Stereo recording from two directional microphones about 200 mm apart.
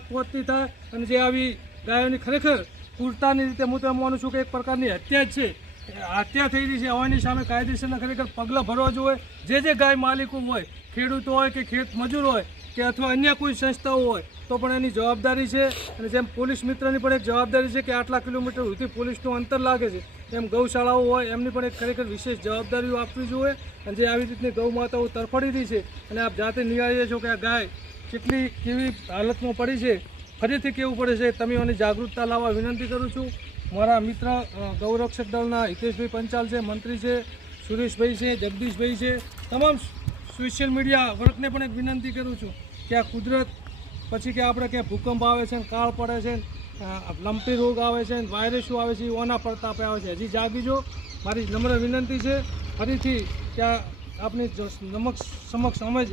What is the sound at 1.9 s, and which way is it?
A man's voice, 15° right (ahead or behind).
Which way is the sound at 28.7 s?
10° right (ahead or behind).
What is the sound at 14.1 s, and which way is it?
A man's voice, 15° right (ahead or behind).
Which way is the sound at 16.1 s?
10° right (ahead or behind).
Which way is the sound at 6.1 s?
10° right (ahead or behind).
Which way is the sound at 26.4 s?
10° right (ahead or behind).